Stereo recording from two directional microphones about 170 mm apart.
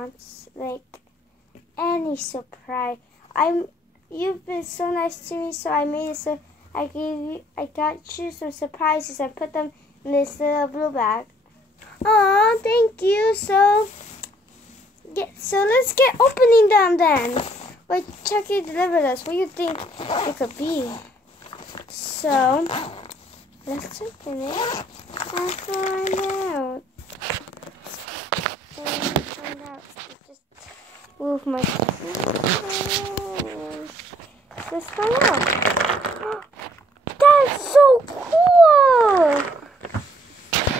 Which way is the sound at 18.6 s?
10° left (ahead or behind).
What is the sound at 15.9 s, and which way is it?
Speech, 60° left (ahead or behind).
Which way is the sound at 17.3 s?
40° left (ahead or behind).